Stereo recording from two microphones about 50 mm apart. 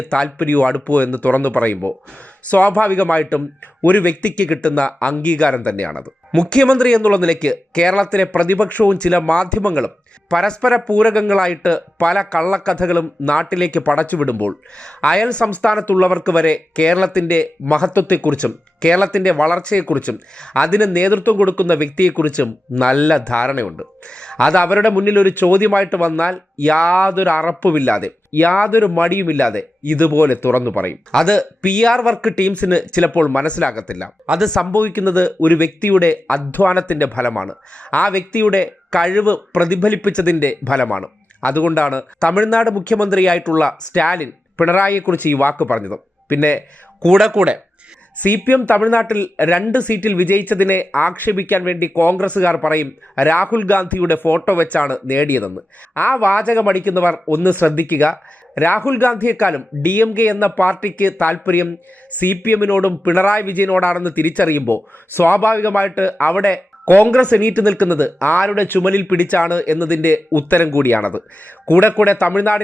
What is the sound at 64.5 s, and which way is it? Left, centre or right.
A man's voice, left.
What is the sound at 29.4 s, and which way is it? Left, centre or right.
Speech, centre.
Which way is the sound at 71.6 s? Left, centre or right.
Left.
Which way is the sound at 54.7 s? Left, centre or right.
Left.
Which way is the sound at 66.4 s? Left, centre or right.
Left.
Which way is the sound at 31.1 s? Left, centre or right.
Centre.